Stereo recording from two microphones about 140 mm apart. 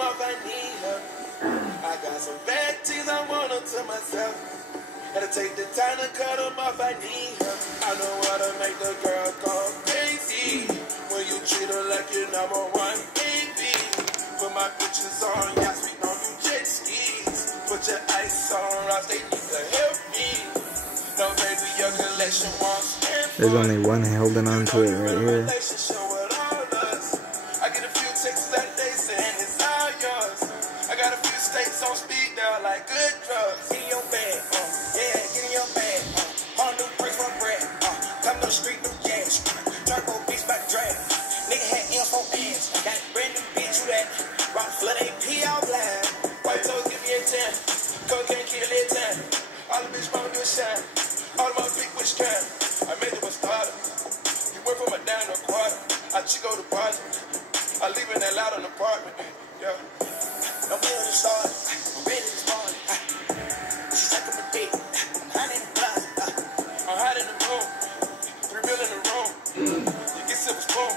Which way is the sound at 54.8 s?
10° right (ahead or behind).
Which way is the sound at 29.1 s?
10° right (ahead or behind).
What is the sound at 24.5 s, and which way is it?
Music, 15° right (ahead or behind).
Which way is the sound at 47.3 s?
10° right (ahead or behind).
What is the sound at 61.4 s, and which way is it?
Music, 10° right (ahead or behind).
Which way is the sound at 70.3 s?
10° right (ahead or behind).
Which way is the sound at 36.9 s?
10° right (ahead or behind).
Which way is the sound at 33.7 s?
10° right (ahead or behind).